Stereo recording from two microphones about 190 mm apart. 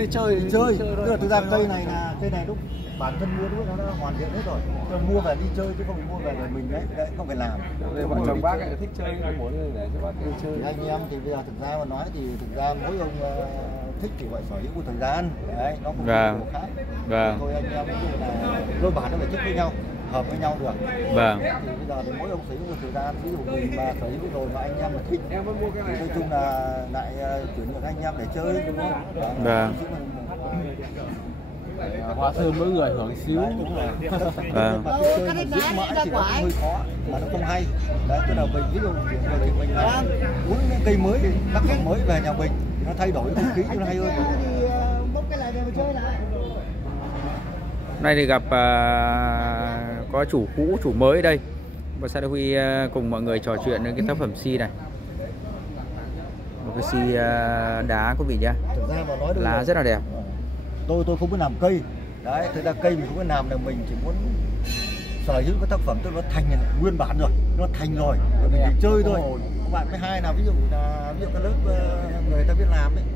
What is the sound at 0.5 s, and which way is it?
Speech, 20° left (ahead or behind).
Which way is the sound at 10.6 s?
25° left (ahead or behind).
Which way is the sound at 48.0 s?
5° right (ahead or behind).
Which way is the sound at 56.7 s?
15° right (ahead or behind).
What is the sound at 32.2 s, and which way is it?
Speech, 20° left (ahead or behind).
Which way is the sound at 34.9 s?
25° right (ahead or behind).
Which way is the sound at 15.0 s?
10° left (ahead or behind).